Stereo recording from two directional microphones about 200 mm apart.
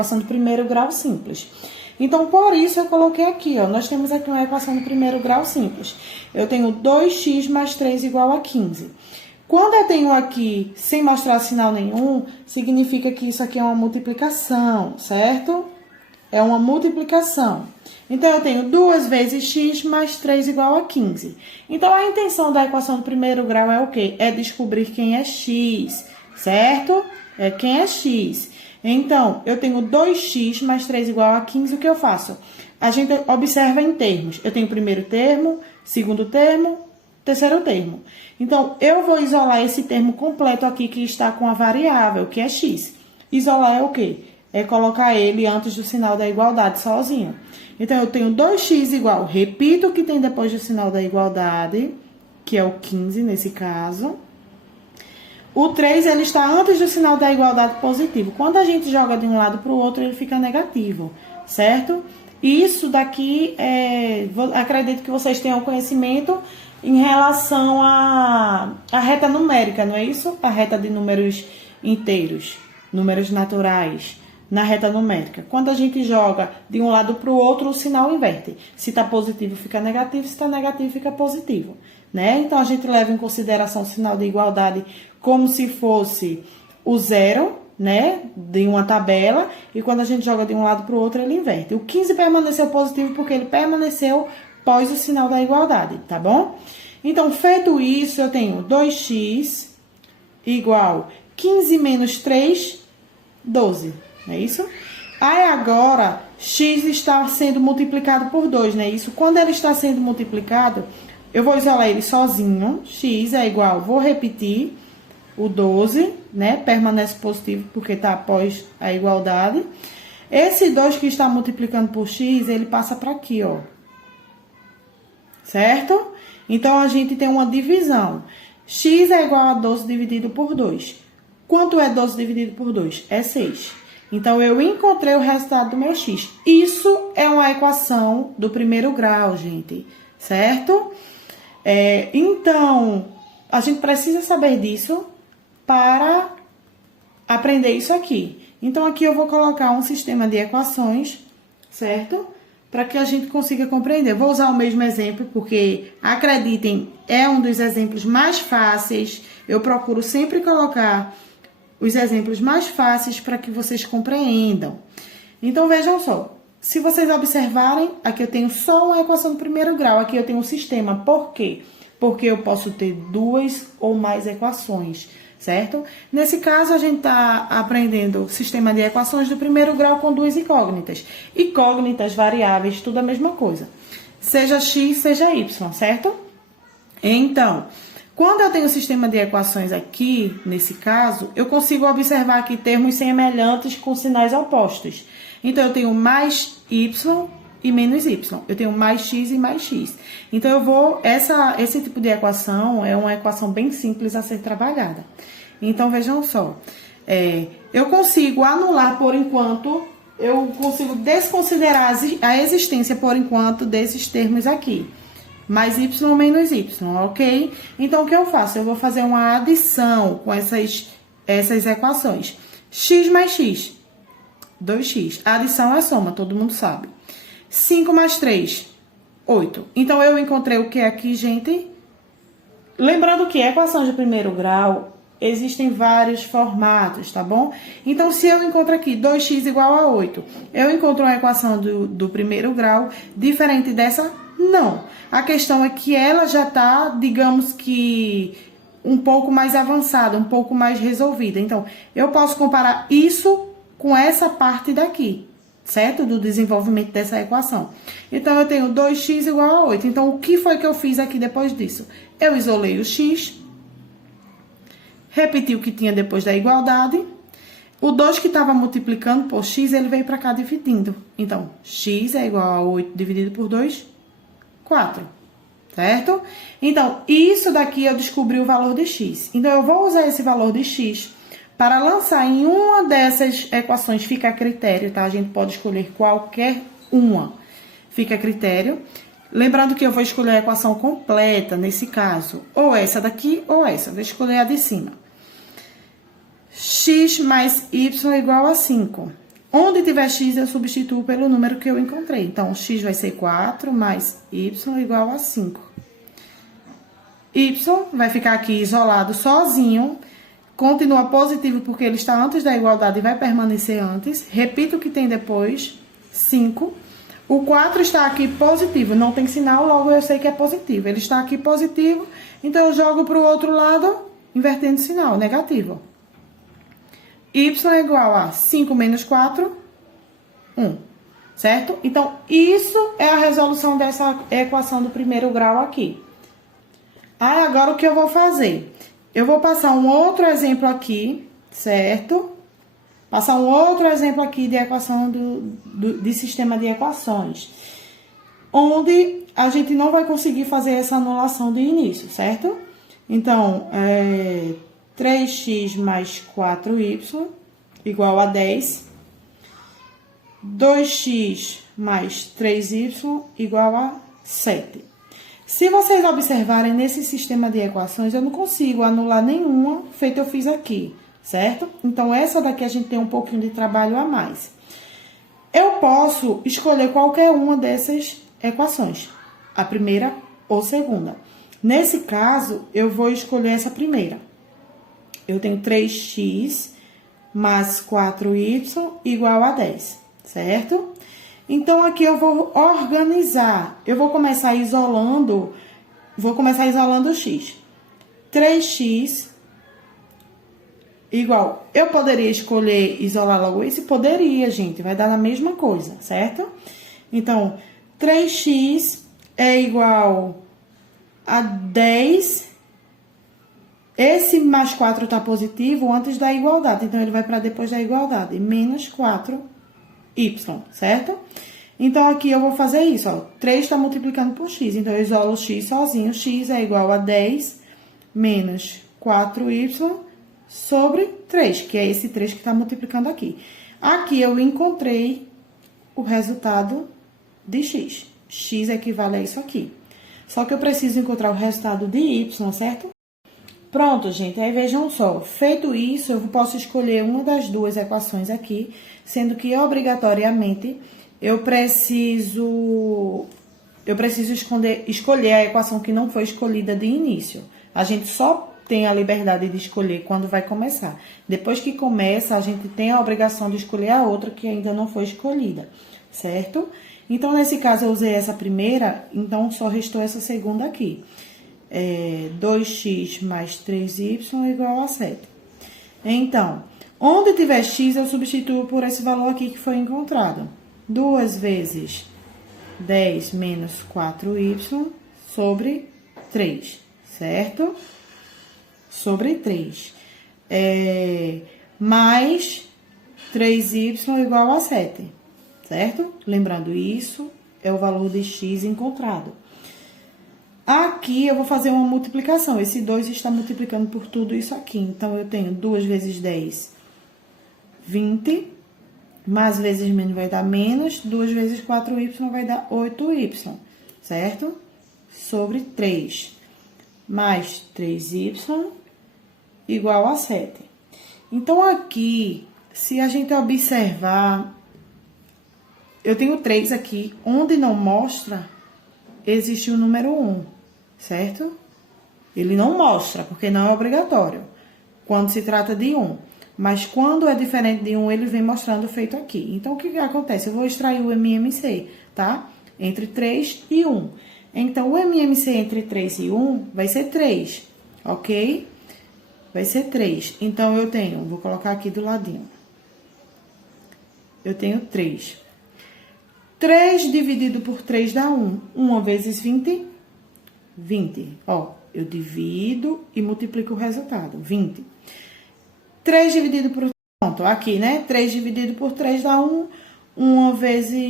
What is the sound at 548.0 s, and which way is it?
A woman's voice, 40° right (ahead or behind).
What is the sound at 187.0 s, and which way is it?
A woman's voice, 55° right (ahead or behind).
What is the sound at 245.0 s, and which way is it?
Speech, 50° right (ahead or behind).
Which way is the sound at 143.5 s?
40° right (ahead or behind).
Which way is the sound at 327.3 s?
50° right (ahead or behind).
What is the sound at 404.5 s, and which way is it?
A woman's voice, 35° right (ahead or behind).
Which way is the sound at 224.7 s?
55° right (ahead or behind).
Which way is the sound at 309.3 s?
50° right (ahead or behind).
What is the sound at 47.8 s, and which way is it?
Speech, 40° right (ahead or behind).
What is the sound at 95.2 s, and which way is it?
A woman's voice, 35° right (ahead or behind).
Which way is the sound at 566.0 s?
40° right (ahead or behind).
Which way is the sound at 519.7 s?
35° right (ahead or behind).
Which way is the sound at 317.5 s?
50° right (ahead or behind).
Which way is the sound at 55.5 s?
40° right (ahead or behind).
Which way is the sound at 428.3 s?
40° right (ahead or behind).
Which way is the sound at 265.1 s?
55° right (ahead or behind).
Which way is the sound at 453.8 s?
40° right (ahead or behind).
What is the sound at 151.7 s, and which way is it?
Speech, 55° right (ahead or behind).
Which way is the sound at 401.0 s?
35° right (ahead or behind).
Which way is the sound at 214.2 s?
45° right (ahead or behind).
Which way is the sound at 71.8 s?
35° right (ahead or behind).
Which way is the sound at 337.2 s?
35° right (ahead or behind).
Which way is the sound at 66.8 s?
30° right (ahead or behind).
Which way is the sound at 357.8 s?
35° right (ahead or behind).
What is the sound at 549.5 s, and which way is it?
Speech, 40° right (ahead or behind).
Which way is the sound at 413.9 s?
40° right (ahead or behind).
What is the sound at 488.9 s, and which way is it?
A woman's voice, 35° right (ahead or behind).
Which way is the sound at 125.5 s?
40° right (ahead or behind).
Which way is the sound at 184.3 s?
55° right (ahead or behind).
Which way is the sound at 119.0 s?
40° right (ahead or behind).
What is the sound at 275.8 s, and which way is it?
A woman's voice, 50° right (ahead or behind).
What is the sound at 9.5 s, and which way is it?
A woman's voice, 35° right (ahead or behind).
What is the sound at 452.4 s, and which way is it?
Speech, 40° right (ahead or behind).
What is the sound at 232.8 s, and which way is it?
A woman's voice, 40° right (ahead or behind).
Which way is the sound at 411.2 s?
35° right (ahead or behind).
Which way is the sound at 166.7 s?
45° right (ahead or behind).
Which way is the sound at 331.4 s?
45° right (ahead or behind).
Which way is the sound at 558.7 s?
30° right (ahead or behind).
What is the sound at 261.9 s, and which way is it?
Speech, 50° right (ahead or behind).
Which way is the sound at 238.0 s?
50° right (ahead or behind).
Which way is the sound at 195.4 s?
55° right (ahead or behind).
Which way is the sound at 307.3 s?
50° right (ahead or behind).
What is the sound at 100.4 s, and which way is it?
A woman's voice, 35° right (ahead or behind).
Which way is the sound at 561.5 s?
40° right (ahead or behind).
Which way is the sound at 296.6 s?
50° right (ahead or behind).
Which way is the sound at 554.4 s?
40° right (ahead or behind).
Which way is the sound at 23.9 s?
35° right (ahead or behind).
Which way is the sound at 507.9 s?
40° right (ahead or behind).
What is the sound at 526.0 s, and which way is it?
A woman's voice, 45° right (ahead or behind).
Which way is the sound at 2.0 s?
30° right (ahead or behind).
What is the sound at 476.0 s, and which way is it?
A woman's voice, 35° right (ahead or behind).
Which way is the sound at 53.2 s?
40° right (ahead or behind).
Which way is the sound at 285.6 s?
45° right (ahead or behind).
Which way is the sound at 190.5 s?
55° right (ahead or behind).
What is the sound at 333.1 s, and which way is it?
A woman's voice, 45° right (ahead or behind).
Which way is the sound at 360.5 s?
35° right (ahead or behind).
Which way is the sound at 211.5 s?
40° right (ahead or behind).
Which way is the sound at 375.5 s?
35° right (ahead or behind).